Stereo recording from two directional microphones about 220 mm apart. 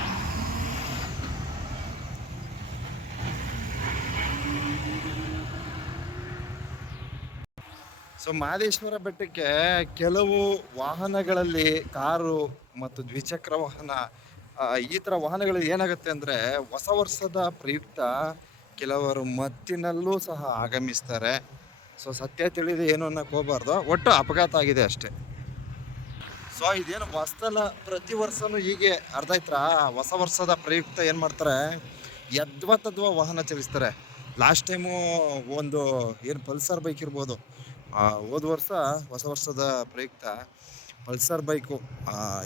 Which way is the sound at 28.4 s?
20° left (ahead or behind).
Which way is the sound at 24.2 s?
20° left (ahead or behind).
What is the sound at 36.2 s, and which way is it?
Speech, 25° left (ahead or behind).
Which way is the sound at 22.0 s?
5° right (ahead or behind).